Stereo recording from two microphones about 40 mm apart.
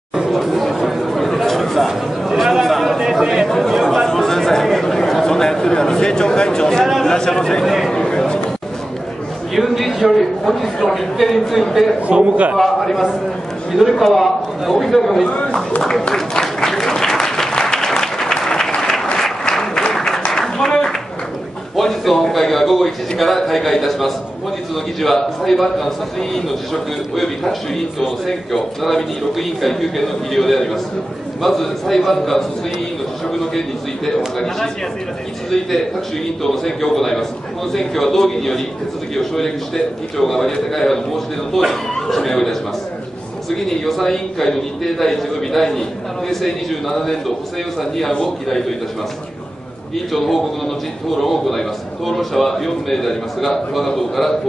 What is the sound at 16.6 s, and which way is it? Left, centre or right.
Applause, centre.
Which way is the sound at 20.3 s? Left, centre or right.
Centre.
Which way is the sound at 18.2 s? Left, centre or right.
Centre.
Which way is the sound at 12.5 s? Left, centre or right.
Centre.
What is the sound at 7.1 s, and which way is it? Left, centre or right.
A man's voice, centre.